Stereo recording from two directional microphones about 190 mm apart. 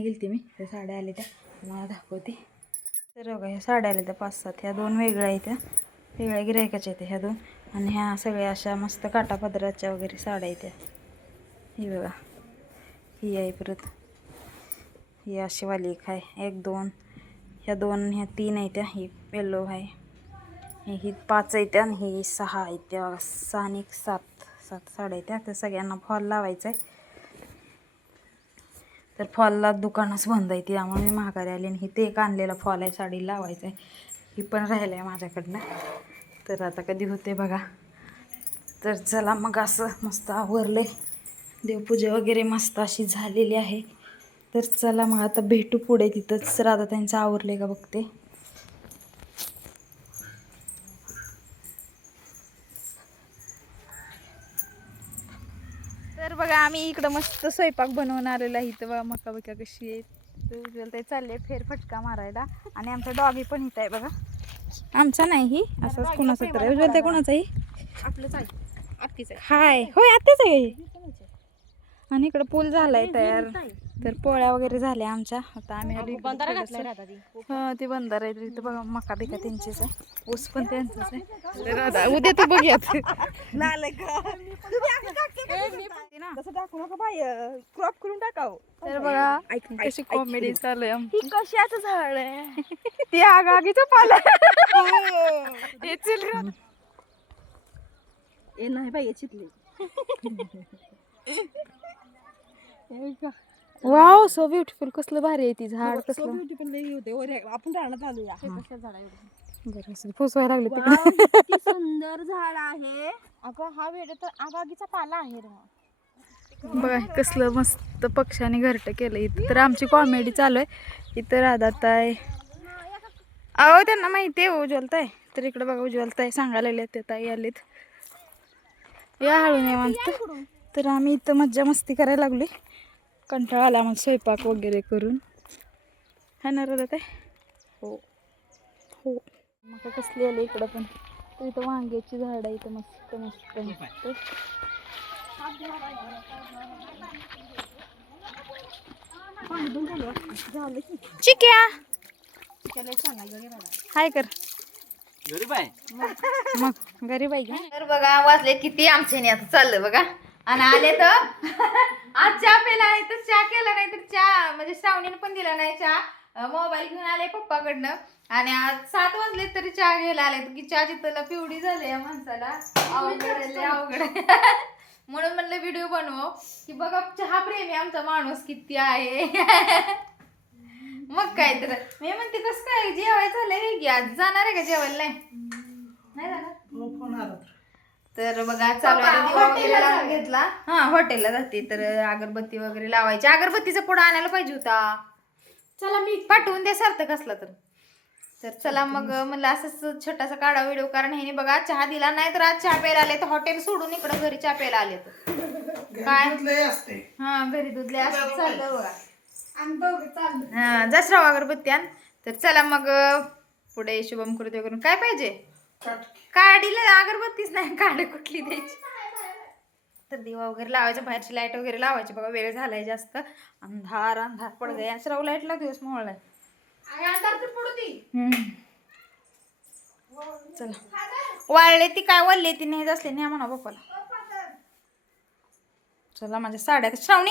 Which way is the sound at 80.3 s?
5° left (ahead or behind).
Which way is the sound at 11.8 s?
5° right (ahead or behind).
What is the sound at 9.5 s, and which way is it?
A woman's voice, 15° right (ahead or behind).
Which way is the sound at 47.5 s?
20° right (ahead or behind).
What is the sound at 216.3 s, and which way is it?
A woman's voice, 10° right (ahead or behind).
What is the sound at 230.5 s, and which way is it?
A woman's voice, centre (ahead or behind).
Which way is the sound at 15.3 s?
5° right (ahead or behind).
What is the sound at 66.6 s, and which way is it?
Speech, 55° right (ahead or behind).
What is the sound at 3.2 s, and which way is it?
A woman's voice, 5° left (ahead or behind).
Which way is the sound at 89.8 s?
5° left (ahead or behind).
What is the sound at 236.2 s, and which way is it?
A woman's voice, centre (ahead or behind).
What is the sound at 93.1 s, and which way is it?
Speech, 10° left (ahead or behind).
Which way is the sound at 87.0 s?
10° right (ahead or behind).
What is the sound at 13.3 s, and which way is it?
Speech, 10° right (ahead or behind).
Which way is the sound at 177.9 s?
5° left (ahead or behind).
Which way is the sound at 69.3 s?
45° right (ahead or behind).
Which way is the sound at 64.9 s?
60° right (ahead or behind).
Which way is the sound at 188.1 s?
Centre (ahead or behind).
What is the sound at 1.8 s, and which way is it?
Speech, 10° right (ahead or behind).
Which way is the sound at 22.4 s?
10° right (ahead or behind).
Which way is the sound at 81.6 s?
60° right (ahead or behind).